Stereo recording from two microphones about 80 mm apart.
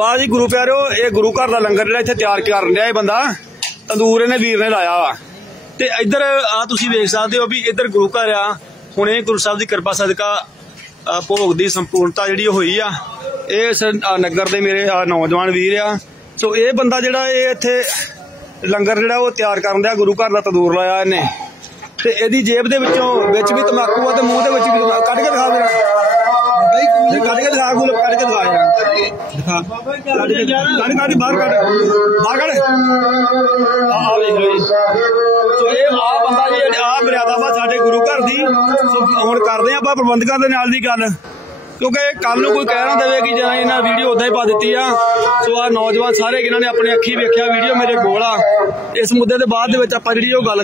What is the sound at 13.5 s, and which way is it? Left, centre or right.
A man's voice, centre.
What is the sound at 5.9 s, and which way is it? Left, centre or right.
A man's voice, centre.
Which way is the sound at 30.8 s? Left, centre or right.
Right.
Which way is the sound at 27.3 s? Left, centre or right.
Right.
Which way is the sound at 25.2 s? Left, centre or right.
Right.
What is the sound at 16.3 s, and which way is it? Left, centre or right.
A man's voice, right.